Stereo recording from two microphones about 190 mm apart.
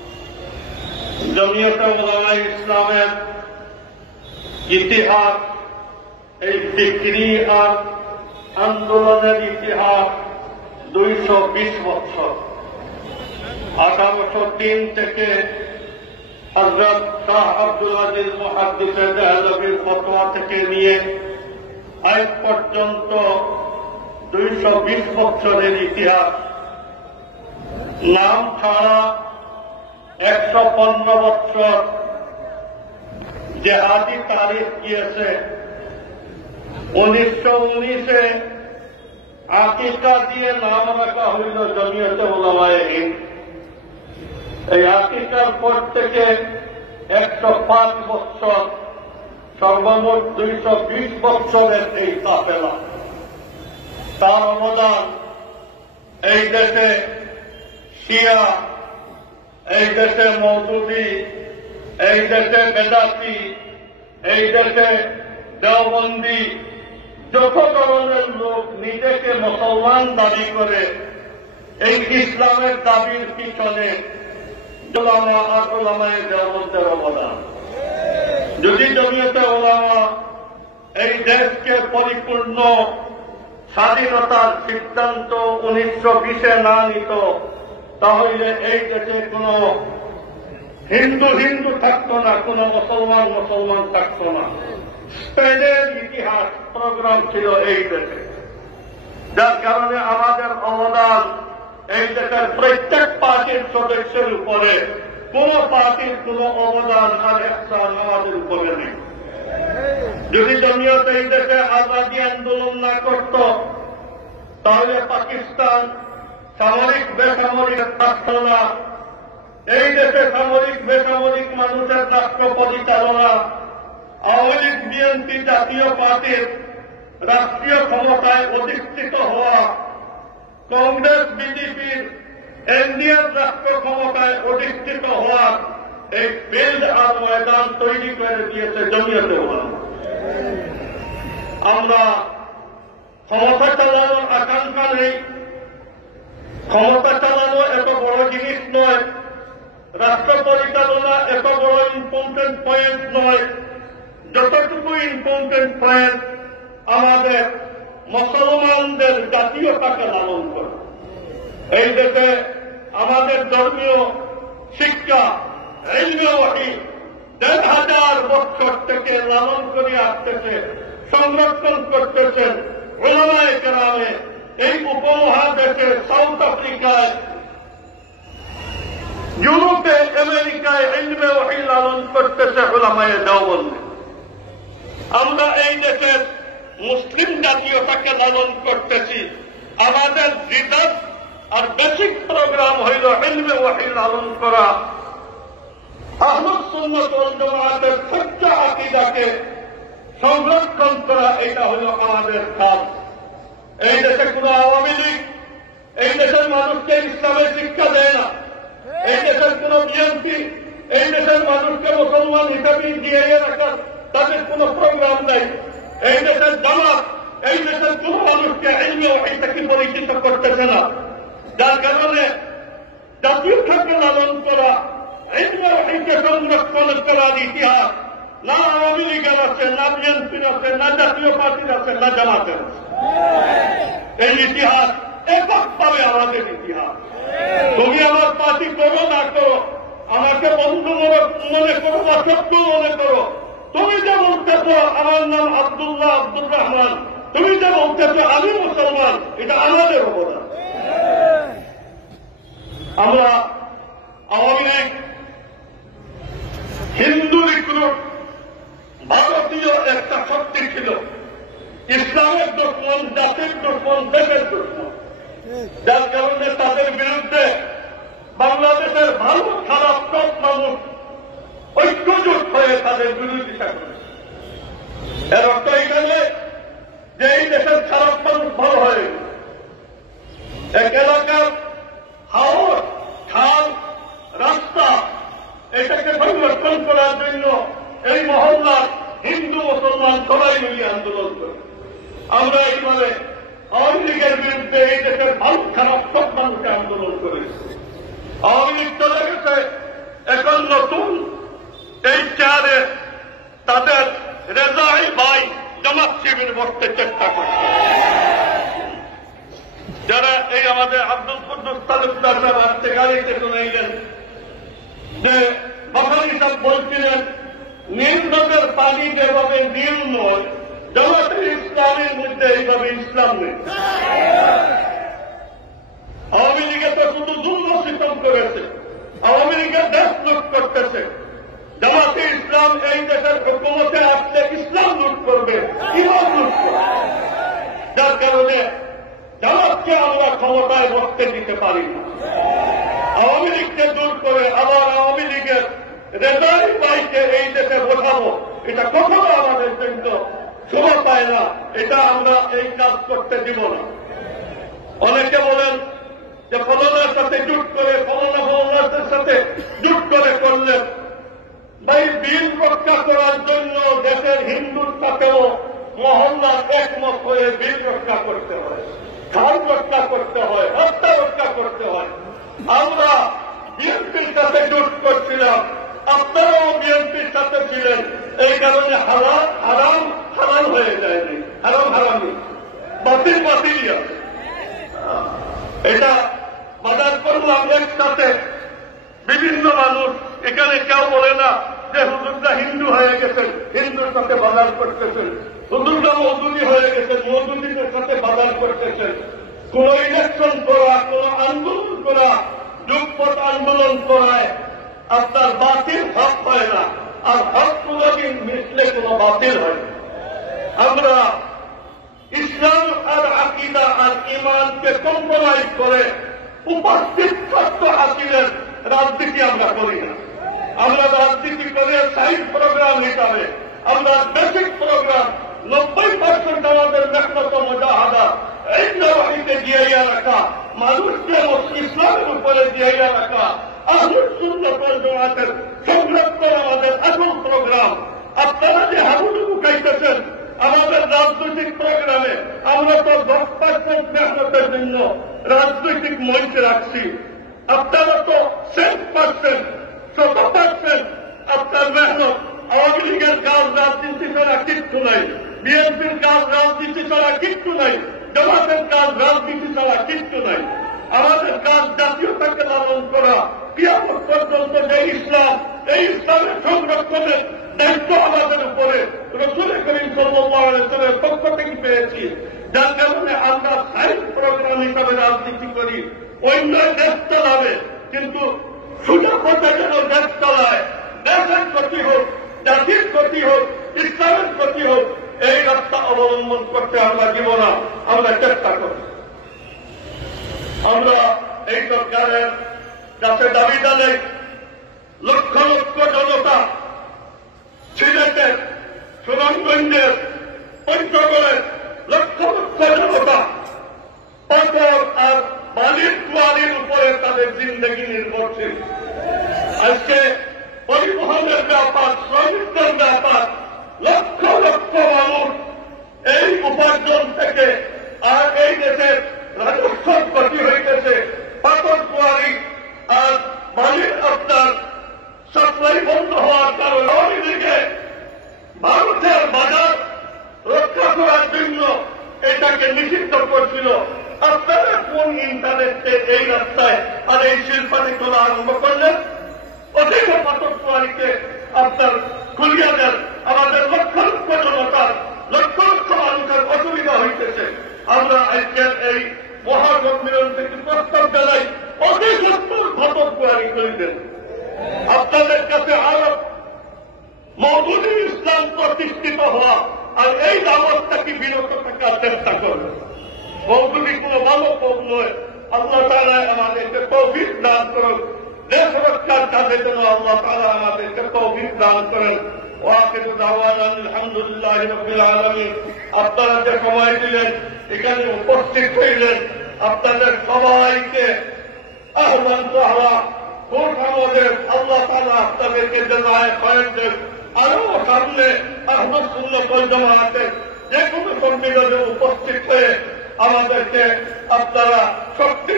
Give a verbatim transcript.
জমিয়তে উলামায়ে ইসলামের ইতিহাস, এই ফিকরি আর আন্দোলনের ইতিহাস দুইশো বিশ বছর। আঠারোশো তিন থেকে হযরত শাহ আব্দুল আজিজ মুহাদ্দিসে দেহলভির ফতোয়া থেকে নিয়ে আজ পর্যন্ত দুইশো বিশ বছরের ইতিহাস। নাম ছাড়া একশো পনেরো বছর জেহাদি তারিখ গিয়েছে। উনিশশো উনিশে আকিকা দিয়ে নাম রাখা হইল জমিয়তে উলামায়ে হিন্দ। এই আকিকার পর থেকে একশো পাঁচ বছর, সর্বমোট দুইশো বিশ বছরের এই কাফেলা। তার অবদান এই দেশে শিয়া, এই দেশে মওদুদি, এই দেশে বেদাতি, এই দেশে দেওবন্দি, যত ধরনের লোক নিজেকে মুসলমান দাবি করে এই ইসলামের দাবির পিছনে উলামা আর উলামায়ে দেওবন্দের অবদান। যদি জমিয়তে উলামা এই দেশকে পরিপূর্ণ স্বাধীনতার সিদ্ধান্ত উনিশশো বিশে না নিত, তাহলে এই দেশে কোন হিন্দু হিন্দু থাকতো না, কোন মুসলমান মুসলমান থাকতো না। স্পেনের ইতিহাস প্রোগ্রাম ছিল এই দেশে, যার কারণে আমাদের অবদান এই দেশের প্রত্যেক পার্টির সদস্যের উপরে, কোন পার্টির কোন অবদান আর ইহসান আমাদের উপরে নেই। যদি জমিয়ত এই দেশে আজাদী আন্দোলন না করত, তাহলে পাকিস্তান সামরিক বেসামরিক রাষ্ট্র না, এই দেশে সামরিক বেসামরিক মানুষের রাষ্ট্র পরিচালনা, আওয়ামী লীগ বিএনপি জাতীয় পার্টির রাষ্ট্রীয় ক্ষমতায় অধিষ্ঠিত হওয়া, কংগ্রেস বিজেপির ইন্ডিয়ান রাষ্ট্র ক্ষমতায় অধিষ্ঠিত হওয়া, এই ফিল্ড আর ময়দান তৈরি করে দিয়েছে জমিয়তে উলামা। আমরা ক্ষমতা চালানোর আকাঙ্ক্ষা নেই। ক্ষমতা চালানো এত বড় জিনিস নয়, রাষ্ট্র পরিচালনা এত বড় ইম্পর্টেন্ট পয়েন্ট নয়। যতটুকু ইম্পর্টেন্ট পয়েন্ট আমাদের মুসলমানদের জাতীয়তাকে লালন করে। এই দেশে আমাদের ধর্মীয় শিক্ষা, ইলমে ওয়াহী দেড় হাজার বছর থেকে লালন করে আসতেছে, সংরক্ষণ করতেছেন উলামায়ে কেরামে। এই উপমহাদেশে সাউথ আফ্রিকায়, ইউরোপে, আমেরিকায় ইলমে ওহী লালন করতেছে উলামায়ে দেওবন্দ। আমরা এই দেশের মুসলিম জাতীয়তাকে লালন করতেছি। আমাদের রিসার্চ আর বেসিক প্রোগ্রাম হইল ইলমে ওহী লালন করা, আহলুস সুন্নাত ওয়াল জামাতের সচ্চা আকীদাকে সংরক্ষণ করা। এটা হল আমাদের কাজ। এই দেশে কোন আওয়ামী লীগ এই দেশের মানুষকে ইসলামের শিক্ষা দেয় না। এই দেশের কোন বিএনপি এই দেশের মানুষকে মুসলমান হিসাবে দিয়ে রাখার তাদের কোন প্রোগ্রাম নেই। এই দেশের জামাত এই দেশের কোন মানুষকে ইলমে ওহী থেকে পরিচিত করতেছে না। যার কারণে জাতীয়তাকে লালন করা, ইলমে ওহীকে সংরক্ষণ করার ইতিহাস না আওয়ামী লীগের আছে, না বিএনপির আছে, না জাতীয় পার্টির আছে, না জামাতের আছে। এই ইতিহাস এককভাবে আমাদের ইতিহাস। তুমি আমার পার্টি করো না করো, আমাকে বন্ধু মনে করো বা শত্রু মনে করো, তুমি যে বলতেছ আমার নাম আব্দুল্লাহ আব্দুর রহমান, তুমি যে বলতেছ আমি মুসলমান, এটা আমাদের অবদান। আমরা আওয়ামী লীগ হিন্দু রিক্রুট ভারতীয় একটা শক্তি ছিল, ইসলামের দুশ্মন, জাতির দুশ্মন, দেশের দুশ্মন। যার কারণে তাদের বিরুদ্ধে বাংলাদেশের ভালো খারাপ সব মানুষ ঐক্যজোট হয়ে তাদের বিরোধিতা করেছে। এর অর্থ এখানে যে এই দেশের খারাপ মানুষ ভালো হয়ে গেছে। এক এলাকার হাওর, খাল, রাস্তা এটাকে সংরক্ষণ করার জন্য এই মহল্লার হিন্দু মুসলমান সবাই মিলে আন্দোলন করে। আমরা এইভাবে আওয়ামী লীগের বিরুদ্ধে এই দেশের ভালো খারাপ সব মানুষকে আন্দোলন করেছি। আওয়ামী লীগ চলে গেছে, এখন নতুন এই চেয়ারে তাদের রেজাই ভাই জামাত শিবির বসতে চেষ্টা করছে। যারা এই আমাদের আব্দুল কুদ্দুস তালুকদার সাহেব হাতে গাড়িতে শুনাইলেন যে তখন সব বলছিলেন নীল নদের পানি যেভাবে নীল নয়, জামাতে ইসলামের মধ্যে এইভাবে ইসলাম নেই। আওয়ামী লীগে তো শুধু জুলম সিস্টেম করেছে, আওয়ামী লীগের দেশ লুট করতেছে। জামাতে ইসলাম এই দেশের হুকুমতে আসলে ইসলাম লুট করবে, ইমান লুট করবে। যার কারণে জামাতকে আমরা ক্ষমতায় বসতে দিতে পারি না। আওয়ামী লীগকে দূর করে আবার আওয়ামী লীগের রেজাই বাইকে এই দেশে বসাবো, এটা কখনো আমাদের জন্য শোভা পায় না। এটা আমরা এই কাজ করতে দিব না। অনেকে বলেন যে ফলনার সাথে জুট করে ফলনা ফলনার সাথে জুট করে করলেন। ভাই, বিল রক্ষা করার জন্য দেশের হিন্দুর সাথেও মহল্লার একমত হয়ে বিল রক্ষা করতে হয়, খাল রক্ষা করতে হয়, রাস্তা রক্ষা করতে হয়। আমরা বিএনপির সাথে জুট করছিলাম, আপনারাও বিএনপির সাথে ছিলেন, এই কারণে হারাম হারাম হারাম হয়ে যায়নি, হারাম হারামি বাতিল বাতিল আছে। এটা বাজার করলাম একসাথে বিভিন্ন মানুষ। এখানে কেউ বলে না যে হুজুররা হিন্দু হয়ে গেছেন, হিন্দুর সাথে বাজার করতেছেন, হুজুররা মৌদুদি হয়ে গেছেন, মৌদুদিদের সাথে বাজার করতেছেন। কোন ইলেকশন করা, কোন আন্দোলন করা, যুগপথ আন্দোলন করায় আপনার বাতিল হক হয় না, আর হক কোনদিন মিশলে কোন বাতিল হয় না। আমরা ইসলাম আর আকিদা আর ইমানকে কম্প্রোমাইজ করে উপস্থিত সত্য হাসিলের রাজনীতি আমরা করি না। আমরা রাজনীতি করে সাইড প্রোগ্রাম হিসাবে আমরা বেসিক প্রোগ্রাম নব্বই পার্সেন্ট আমাদের মেহনত মুজাহাদা এই লড়াইতে জিয়াইয়া রাখা, মানুষকে ইসলামের উপরে জিয়াইয়া রাখা, আহলুস সুন্নাত ওয়াল জামাতের সংরক্ষণ আমাদের আসল প্রোগ্রাম। আপনারা যে হাবুডু বুকাইতেছেন আমাদের রাজনৈতিক প্রোগ্রামে, আমরা তো দশ পার্সেন্ট মেহনতের জন্য রাজনৈতিক মঞ্চে রাখছি। আপনারা তো সেভ পার্সেন্ট শত পার্সেন্ট আপনার মেহনত। আওয়ামী লীগের কাজ রাজনীতি ছাড়া কিচ্ছু নাই, বিএনপির কাজ রাজনীতি ছাড়া কিচ্ছু নাই, জামাতের কাজ রাজনীতি ছাড়া কিচ্ছু নাই। আমাদের কাজ জাতীয়তাকে লালন করা, কিয়ামত পর্যন্ত যে ইসলাম, এই ইসলামের সংরক্ষণের দায়িত্ব আমাদের উপরে রাসূল করিম সাল্লাল্লাহু আলাইহি ওয়াসাল্লামের পক্ষ থেকে পেয়েছি। যার কারণে আমরা সাইড প্রোগ্রাম হিসাবে রাজনীতি করি। অন্য দেশ চালাবে, কিন্তু সুযোগ পথে যেন দেশ চালায়, দেশের ক্ষতি হোক, জাতির ক্ষতি হোক, ইসলামের ক্ষতি হোক, এই রাস্তা অবলম্বন করতে আমরা দিব না, আমরা চেষ্টা করি। আমরা এই সরকারের কাছে দাবি জানাই, লক্ষ লক্ষ জনতা সিলেটের, সুনামগঞ্জের, পঞ্চগড়ের লক্ষ লক্ষ জনতা পাথর আর বালির কুয়ারির উপরে তাদের জিন্দগি নির্ভরশীল। আজকে পরিবহনের ব্যাপার, শ্রমিকদের ব্যাপার, লক্ষ লক্ষ মানুষ এই উপার্জন থেকে আর এই দেশের রাজস্ব ক্ষতি হইতেছে। পাথর কুয়ারি আর বালির আপনার সাপ্লাই বন্ধ হওয়ার কারণে আওয়ামী লীগে ভারতের বাজার রক্ষা করার জন্য এটাকে নিষিদ্ধ করছিল। আপনারা কোন ইন্টারনেটে এই রাস্তায় আর এই শিল্পাটি তোলা আরম্ভ করলেন? অধিক পাথর কুয়ারিকে আপনার খুলিয়া দেন। আমাদের লক্ষ লক্ষ জনতার, লক্ষ লক্ষ মানুষের অসুবিধা হইতেছে। আমরা আজকের এই মহাসম্মেলন থেকে প্রস্তাব জানাই, অতি সত্তর পাথর কুয়ারি করে দেন। আপনাদের কাছে আরো মওদুদি ইসলাম প্রতিষ্ঠিত হওয়া আর এই দাওয়াতটাকে বিরত থাকার চেষ্টা করবে। মওদুদি কোন ভালো পথ নয়। আল্লাহ তাআলা আমাদেরকে তৌফিক দান করুন। দেশ রক্ষার কাজে যেন আল্লাহ তাআলা আমাদেরকে তৌফিক দান করেন। ওয়াকিদু দাওয়ানা আলহামদুলিল্লাহি রাব্বিল আলামিন। আপনারা যে সময় দিলেন, এখানে উপস্থিত হইলেন, আপনাদের সবাইকে আহ্বান করা খুব আমাদের। আল্লাহ তাআলা আপনাদেরকে জাযায়ে খায়র দেন। আরো সামনে আহলুস সুন্নাত ওয়াল জামাতের যে কোনো সম্মেলনে উপস্থিত হয়ে আমাদেরকে আপনারা শক্তি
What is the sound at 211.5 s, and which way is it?
A man's voice, 40° right (ahead or behind).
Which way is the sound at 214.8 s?
35° right (ahead or behind).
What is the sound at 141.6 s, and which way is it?
A man's voice, 40° right (ahead or behind).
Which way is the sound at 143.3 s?
40° right (ahead or behind).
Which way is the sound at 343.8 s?
45° right (ahead or behind).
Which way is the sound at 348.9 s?
45° right (ahead or behind).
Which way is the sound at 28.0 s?
45° right (ahead or behind).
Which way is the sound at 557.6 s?
45° right (ahead or behind).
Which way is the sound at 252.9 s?
40° right (ahead or behind).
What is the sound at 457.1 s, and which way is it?
A man's voice, 50° right (ahead or behind).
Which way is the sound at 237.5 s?
55° right (ahead or behind).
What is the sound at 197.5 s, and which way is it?
A man's voice, 40° right (ahead or behind).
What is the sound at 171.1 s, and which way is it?
A man's voice, 45° right (ahead or behind).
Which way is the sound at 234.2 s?
45° right (ahead or behind).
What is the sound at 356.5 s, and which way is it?
A man's voice, 45° right (ahead or behind).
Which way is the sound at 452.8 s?
50° right (ahead or behind).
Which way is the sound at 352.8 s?
45° right (ahead or behind).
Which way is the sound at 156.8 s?
45° right (ahead or behind).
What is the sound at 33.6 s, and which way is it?
A man's voice, 45° right (ahead or behind).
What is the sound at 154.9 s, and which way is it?
A man's voice, 55° right (ahead or behind).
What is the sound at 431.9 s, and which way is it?
A man's voice, 40° right (ahead or behind).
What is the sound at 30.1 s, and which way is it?
A man's voice, 40° right (ahead or behind).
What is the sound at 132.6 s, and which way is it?
A man's voice, 50° right (ahead or behind).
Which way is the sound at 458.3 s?
50° right (ahead or behind).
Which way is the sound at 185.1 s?
30° left (ahead or behind).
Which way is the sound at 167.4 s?
45° right (ahead or behind).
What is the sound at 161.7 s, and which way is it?
A man's voice, 40° right (ahead or behind).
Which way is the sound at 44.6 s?
30° right (ahead or behind).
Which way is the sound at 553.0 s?
45° right (ahead or behind).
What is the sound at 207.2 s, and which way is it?
A man's voice, 35° right (ahead or behind).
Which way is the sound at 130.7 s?
45° right (ahead or behind).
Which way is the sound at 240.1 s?
45° right (ahead or behind).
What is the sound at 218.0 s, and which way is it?
A man's voice, 45° right (ahead or behind).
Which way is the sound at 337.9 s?
45° right (ahead or behind).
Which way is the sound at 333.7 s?
45° right (ahead or behind).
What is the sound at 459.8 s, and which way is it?
A man's voice, 50° right (ahead or behind).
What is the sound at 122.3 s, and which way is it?
A man's voice, 45° right (ahead or behind).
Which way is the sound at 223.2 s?
45° right (ahead or behind).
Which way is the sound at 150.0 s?
40° right (ahead or behind).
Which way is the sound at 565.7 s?
45° right (ahead or behind).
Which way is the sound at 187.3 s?
45° left (ahead or behind).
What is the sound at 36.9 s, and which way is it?
A man's voice, 50° right (ahead or behind).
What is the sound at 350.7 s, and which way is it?
A man's voice, 45° right (ahead or behind).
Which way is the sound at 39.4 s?
45° right (ahead or behind).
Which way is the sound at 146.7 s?
40° right (ahead or behind).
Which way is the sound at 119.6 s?
45° right (ahead or behind).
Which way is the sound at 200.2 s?
35° right (ahead or behind).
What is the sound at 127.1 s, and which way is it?
A man's voice, 45° right (ahead or behind).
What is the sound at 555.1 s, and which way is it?
Music, 50° right (ahead or behind).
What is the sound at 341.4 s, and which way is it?
A man's voice, 45° right (ahead or behind).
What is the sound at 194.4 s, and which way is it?
A man's voice, 5° left (ahead or behind).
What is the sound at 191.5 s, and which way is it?
A man's voice, 40° left (ahead or behind).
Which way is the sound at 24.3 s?
50° right (ahead or behind).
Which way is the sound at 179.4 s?
15° right (ahead or behind).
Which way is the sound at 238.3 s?
45° right (ahead or behind).